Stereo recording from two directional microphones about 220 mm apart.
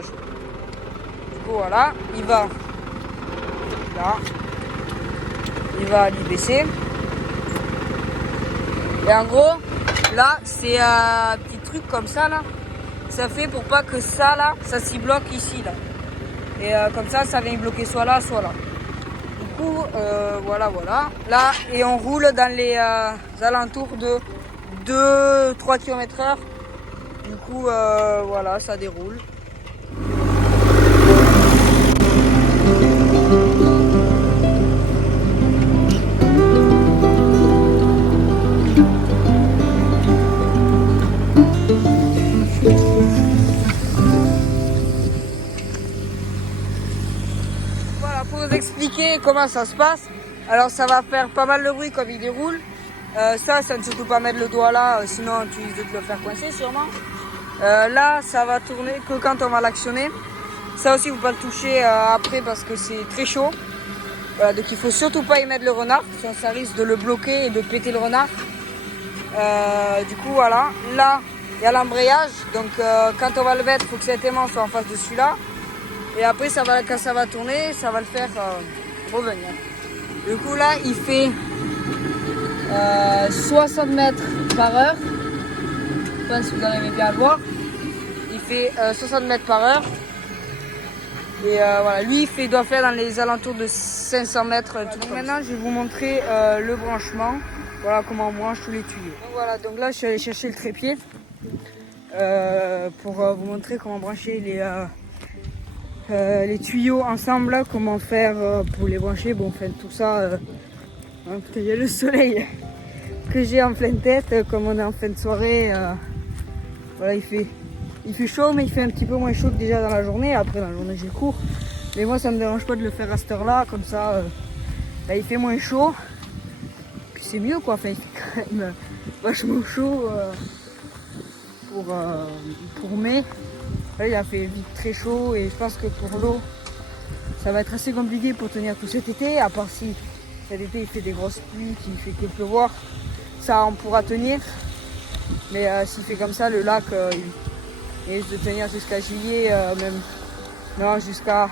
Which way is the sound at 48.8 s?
25° right (ahead or behind).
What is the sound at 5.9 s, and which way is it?
Speech, 5° right (ahead or behind).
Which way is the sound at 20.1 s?
5° right (ahead or behind).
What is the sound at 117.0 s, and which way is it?
Speech, 15° right (ahead or behind).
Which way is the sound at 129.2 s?
15° right (ahead or behind).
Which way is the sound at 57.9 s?
5° right (ahead or behind).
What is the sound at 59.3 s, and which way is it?
Speech, 10° right (ahead or behind).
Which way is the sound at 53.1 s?
Centre (ahead or behind).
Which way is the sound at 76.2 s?
Centre (ahead or behind).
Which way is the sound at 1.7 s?
Centre (ahead or behind).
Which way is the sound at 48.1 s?
5° right (ahead or behind).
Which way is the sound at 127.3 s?
15° right (ahead or behind).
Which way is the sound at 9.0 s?
20° right (ahead or behind).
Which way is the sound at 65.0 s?
20° right (ahead or behind).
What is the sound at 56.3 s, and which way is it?
Speech, 25° right (ahead or behind).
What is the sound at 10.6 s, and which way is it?
Speech, 5° right (ahead or behind).